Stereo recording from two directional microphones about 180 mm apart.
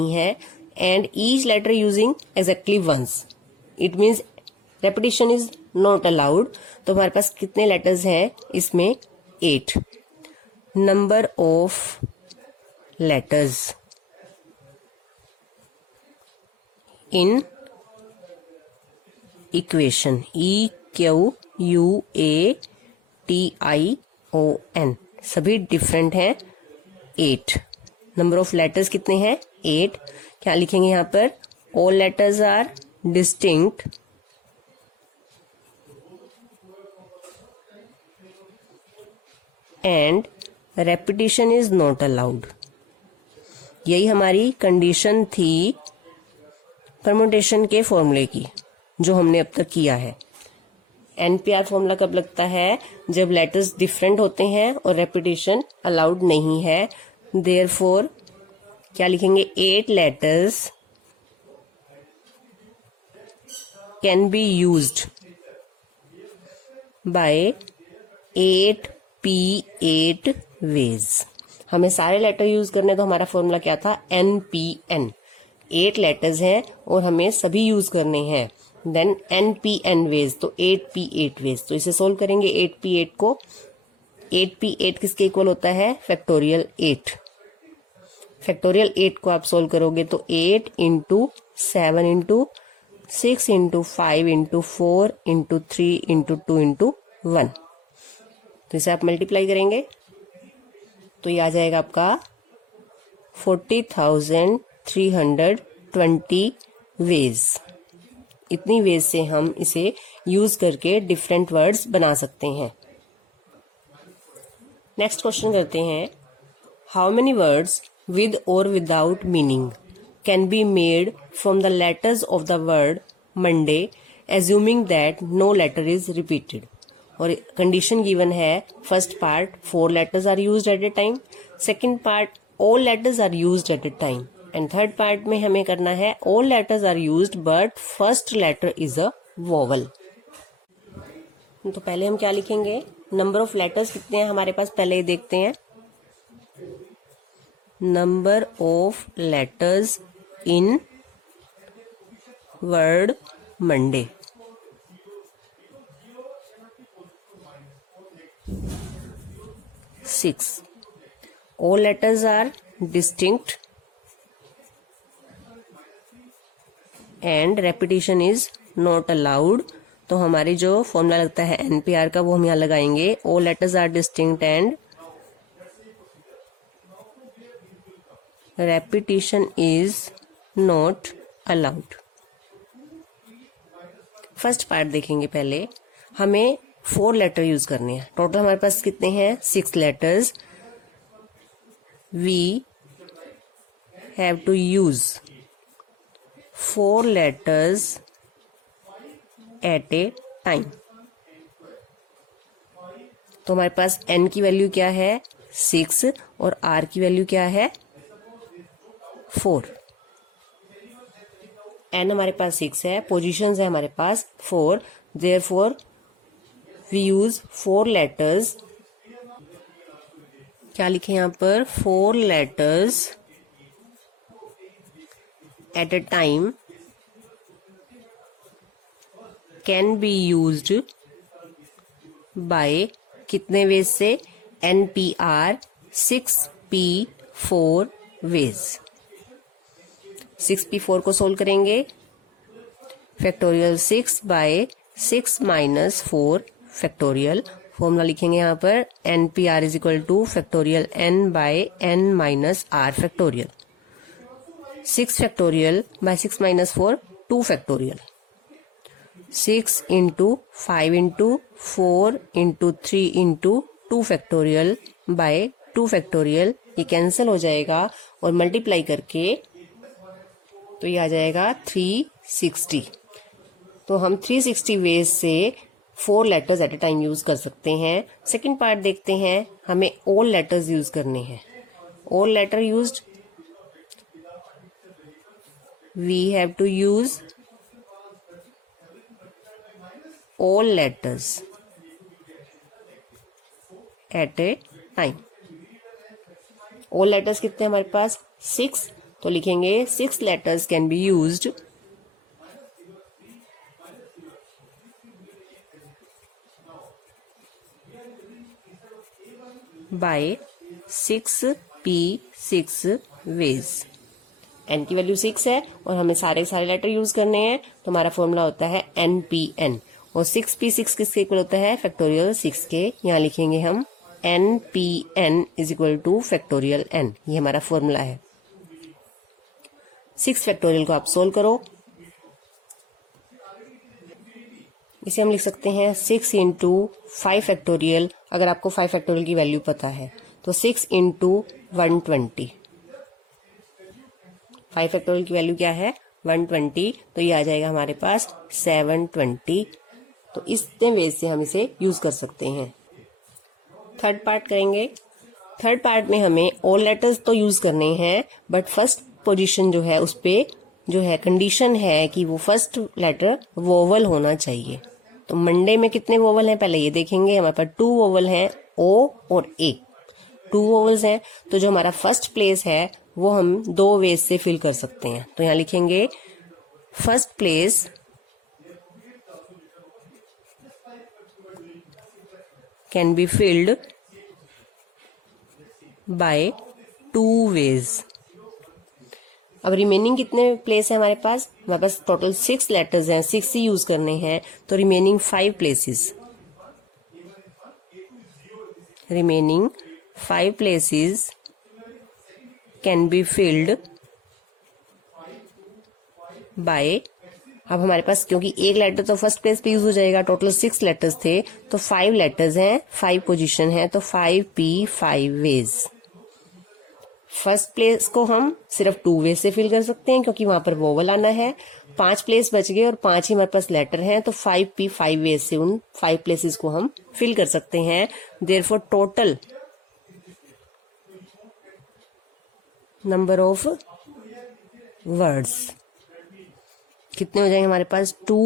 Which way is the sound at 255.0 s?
60° left (ahead or behind).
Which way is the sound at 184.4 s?
55° left (ahead or behind).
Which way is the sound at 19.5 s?
55° left (ahead or behind).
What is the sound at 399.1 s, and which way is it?
A woman's voice, 55° left (ahead or behind).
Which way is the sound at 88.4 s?
40° left (ahead or behind).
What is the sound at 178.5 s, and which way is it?
Speech, 55° left (ahead or behind).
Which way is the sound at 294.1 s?
50° left (ahead or behind).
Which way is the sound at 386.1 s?
55° left (ahead or behind).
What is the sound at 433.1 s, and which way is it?
Speech, 45° left (ahead or behind).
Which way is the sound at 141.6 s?
35° left (ahead or behind).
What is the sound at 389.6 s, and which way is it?
A man's voice, 30° left (ahead or behind).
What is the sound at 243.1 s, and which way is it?
Speech, 55° left (ahead or behind).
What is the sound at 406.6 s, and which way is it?
A woman's voice, 50° left (ahead or behind).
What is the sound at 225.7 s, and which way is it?
Speech, 55° left (ahead or behind).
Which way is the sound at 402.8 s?
55° left (ahead or behind).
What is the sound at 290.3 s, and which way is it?
Speech, 50° left (ahead or behind).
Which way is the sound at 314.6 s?
35° left (ahead or behind).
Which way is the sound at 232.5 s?
60° left (ahead or behind).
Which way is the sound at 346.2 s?
45° left (ahead or behind).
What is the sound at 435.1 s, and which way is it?
Speech, 50° left (ahead or behind).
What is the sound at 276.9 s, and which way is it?
Speech, 35° left (ahead or behind).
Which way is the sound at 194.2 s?
55° left (ahead or behind).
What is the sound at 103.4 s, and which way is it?
Speech, 40° left (ahead or behind).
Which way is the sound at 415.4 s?
45° left (ahead or behind).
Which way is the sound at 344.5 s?
30° left (ahead or behind).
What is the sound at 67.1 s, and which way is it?
Speech, 45° left (ahead or behind).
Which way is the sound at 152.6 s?
55° left (ahead or behind).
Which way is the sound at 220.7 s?
50° left (ahead or behind).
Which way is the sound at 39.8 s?
50° left (ahead or behind).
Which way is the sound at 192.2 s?
55° left (ahead or behind).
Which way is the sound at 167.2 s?
55° left (ahead or behind).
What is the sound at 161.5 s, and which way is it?
Speech, 50° left (ahead or behind).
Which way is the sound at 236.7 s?
60° left (ahead or behind).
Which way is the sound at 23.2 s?
55° left (ahead or behind).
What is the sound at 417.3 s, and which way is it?
Speech, 40° left (ahead or behind).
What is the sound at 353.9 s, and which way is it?
Speech, 35° left (ahead or behind).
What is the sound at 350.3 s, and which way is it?
A woman's voice, 30° left (ahead or behind).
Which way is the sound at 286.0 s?
50° left (ahead or behind).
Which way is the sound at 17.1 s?
55° left (ahead or behind).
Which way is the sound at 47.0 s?
55° left (ahead or behind).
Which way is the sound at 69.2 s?
50° left (ahead or behind).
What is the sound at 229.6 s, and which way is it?
Speech, 60° left (ahead or behind).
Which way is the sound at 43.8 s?
50° left (ahead or behind).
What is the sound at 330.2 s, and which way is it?
Speech, 40° left (ahead or behind).